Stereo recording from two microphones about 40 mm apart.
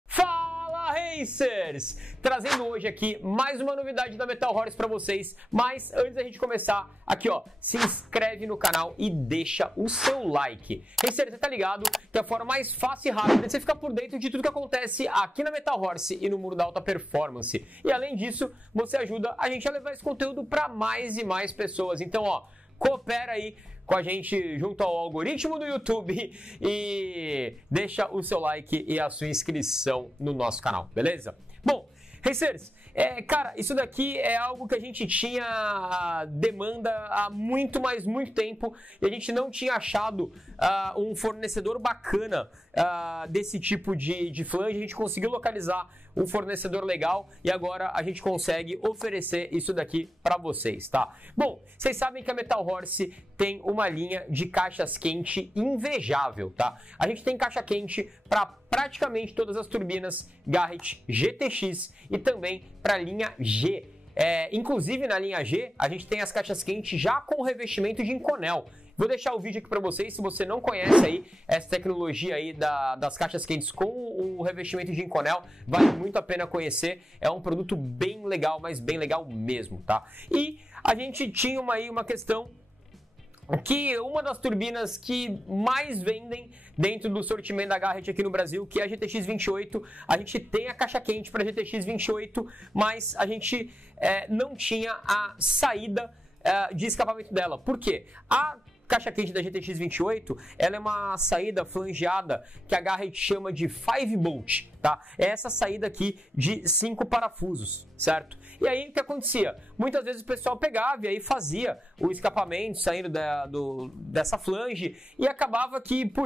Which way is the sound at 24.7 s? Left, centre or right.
Right.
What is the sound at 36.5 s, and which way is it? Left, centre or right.
Speech, right.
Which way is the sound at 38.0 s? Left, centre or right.
Right.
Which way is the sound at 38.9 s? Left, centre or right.
Right.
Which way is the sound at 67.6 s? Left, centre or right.
Centre.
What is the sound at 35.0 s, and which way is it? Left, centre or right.
Speech, right.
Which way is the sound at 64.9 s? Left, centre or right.
Right.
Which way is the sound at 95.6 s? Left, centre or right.
Centre.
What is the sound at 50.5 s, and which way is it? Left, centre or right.
Speech, right.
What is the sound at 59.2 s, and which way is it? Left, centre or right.
Speech, right.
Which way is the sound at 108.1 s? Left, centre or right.
Right.